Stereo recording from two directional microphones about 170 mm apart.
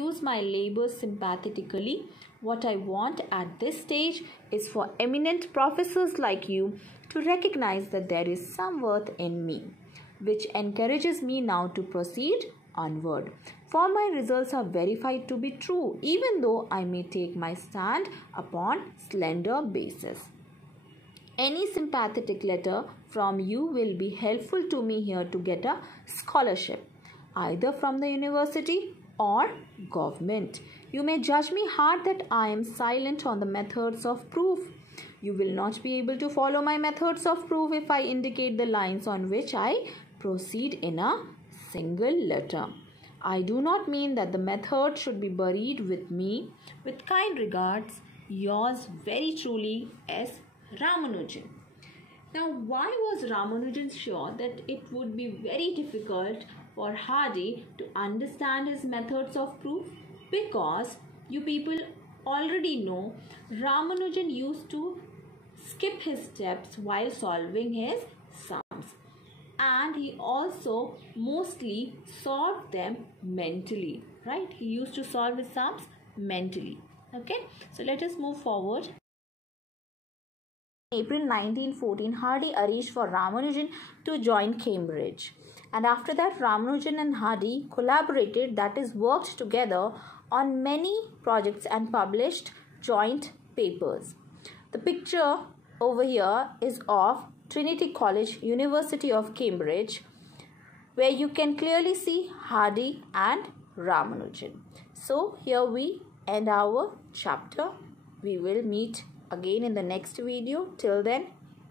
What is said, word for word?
use my labors sympathetically. What I want at this stage is for eminent professors like you to recognize that there is some worth in me, which encourages me now to proceed onward. For my results are verified to be true, even though I may take my stand upon slender basis. Any sympathetic letter from you will be helpful to me here to get a scholarship, either from the university or government. You may judge me hard that I am silent on the methods of proof. You will not be able to follow my methods of proof if I indicate the lines on which I proceed in a single letter. I do not mean that the method should be buried with me. With kind regards, yours very truly, S. Ramanujan. Now, why was Ramanujan sure that it would be very difficult for Hardy to understand his methods of proof? Because you people already know Ramanujan used to skip his steps while solving his sums, and he also mostly solved them mentally, right? He used to solve his sums mentally. Okay, so let us move forward. In April nineteen fourteen, Hardy arranged for Ramanujan to join Cambridge, and after that Ramanujan and Hardy collaborated, that is worked together on many projects and published joint papers. The picture over here is of Trinity College, University of Cambridge, where you can clearly see Hardy and Ramanujan. So here we end our chapter. We will meet again in the next video. Till then,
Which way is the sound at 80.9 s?
20° left (ahead or behind).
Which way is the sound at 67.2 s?
35° left (ahead or behind).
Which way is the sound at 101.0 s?
20° left (ahead or behind).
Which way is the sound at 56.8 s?
40° left (ahead or behind).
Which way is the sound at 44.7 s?
20° left (ahead or behind).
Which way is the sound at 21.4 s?
20° left (ahead or behind).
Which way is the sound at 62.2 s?
30° left (ahead or behind).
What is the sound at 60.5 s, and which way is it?
Speech, 35° left (ahead or behind).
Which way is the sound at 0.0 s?
30° left (ahead or behind).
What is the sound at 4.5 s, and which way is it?
A woman's voice, 10° left (ahead or behind).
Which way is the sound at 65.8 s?
30° left (ahead or behind).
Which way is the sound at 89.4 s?
20° left (ahead or behind).